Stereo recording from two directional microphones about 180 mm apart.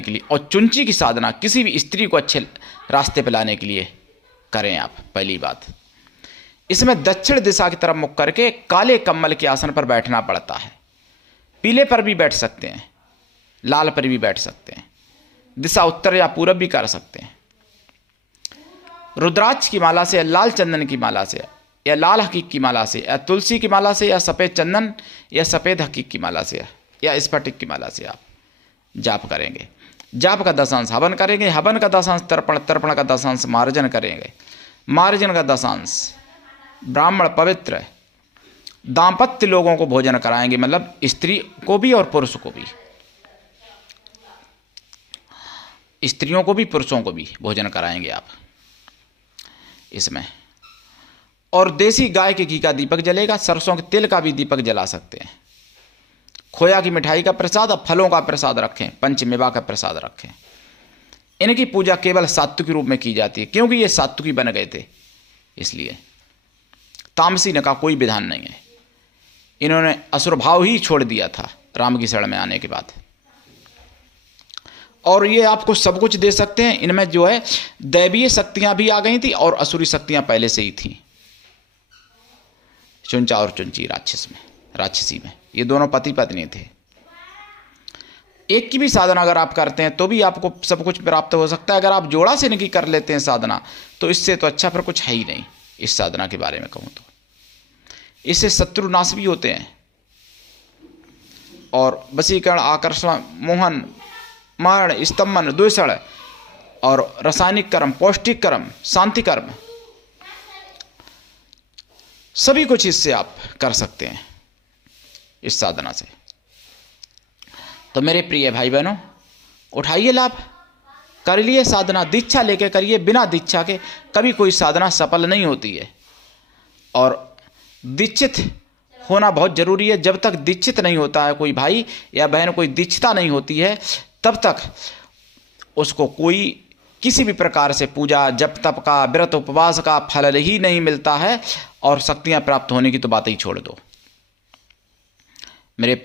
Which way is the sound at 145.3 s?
15° left (ahead or behind).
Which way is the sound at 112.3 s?
20° left (ahead or behind).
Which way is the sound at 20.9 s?
15° left (ahead or behind).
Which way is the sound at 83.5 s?
15° left (ahead or behind).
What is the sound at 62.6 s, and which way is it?
Speech, 15° left (ahead or behind).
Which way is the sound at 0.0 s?
15° left (ahead or behind).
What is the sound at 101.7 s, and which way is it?
Speech, 20° left (ahead or behind).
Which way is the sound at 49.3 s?
15° left (ahead or behind).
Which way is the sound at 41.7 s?
10° left (ahead or behind).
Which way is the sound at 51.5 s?
15° left (ahead or behind).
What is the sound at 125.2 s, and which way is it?
Speech, 20° left (ahead or behind).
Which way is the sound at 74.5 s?
15° left (ahead or behind).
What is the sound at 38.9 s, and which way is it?
Speech, 15° left (ahead or behind).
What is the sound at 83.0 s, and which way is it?
Speech, 20° left (ahead or behind).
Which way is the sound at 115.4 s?
15° left (ahead or behind).